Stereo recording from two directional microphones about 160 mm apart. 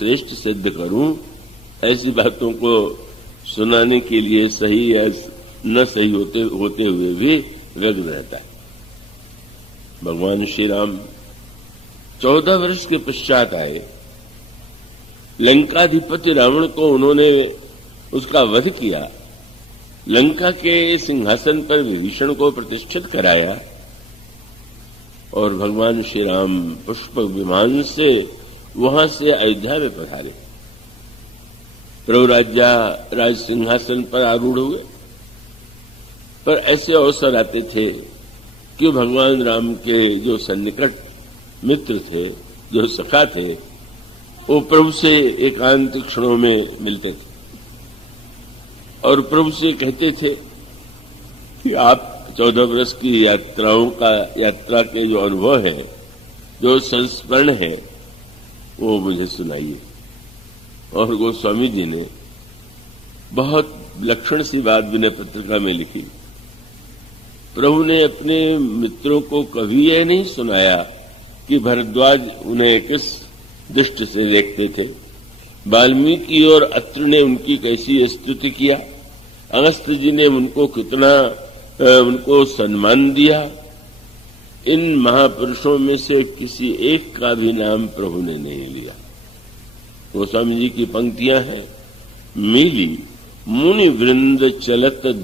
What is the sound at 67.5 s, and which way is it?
A man's voice, 35° left (ahead or behind).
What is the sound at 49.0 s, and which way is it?
A man's voice, 40° left (ahead or behind).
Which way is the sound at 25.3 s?
40° left (ahead or behind).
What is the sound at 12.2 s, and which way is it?
A man's voice, 40° left (ahead or behind).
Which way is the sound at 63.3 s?
35° left (ahead or behind).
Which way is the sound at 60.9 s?
40° left (ahead or behind).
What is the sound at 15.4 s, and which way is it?
A man's voice, 40° left (ahead or behind).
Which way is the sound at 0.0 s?
35° left (ahead or behind).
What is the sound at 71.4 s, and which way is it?
A man's voice, 40° left (ahead or behind).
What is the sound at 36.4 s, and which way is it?
A man's voice, 35° left (ahead or behind).